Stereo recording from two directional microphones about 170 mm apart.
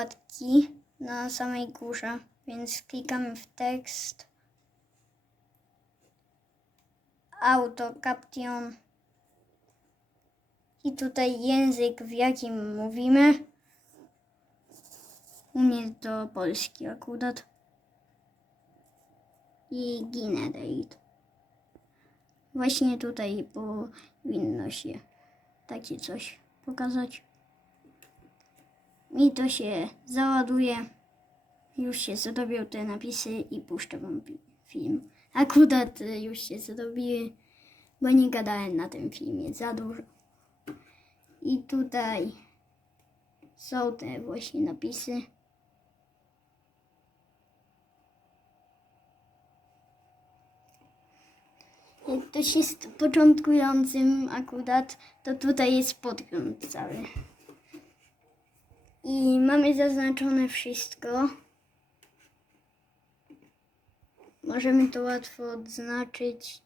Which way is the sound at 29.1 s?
10° right (ahead or behind).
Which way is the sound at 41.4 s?
15° left (ahead or behind).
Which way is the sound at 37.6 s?
15° left (ahead or behind).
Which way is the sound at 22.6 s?
Centre (ahead or behind).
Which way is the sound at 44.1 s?
5° left (ahead or behind).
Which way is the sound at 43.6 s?
20° left (ahead or behind).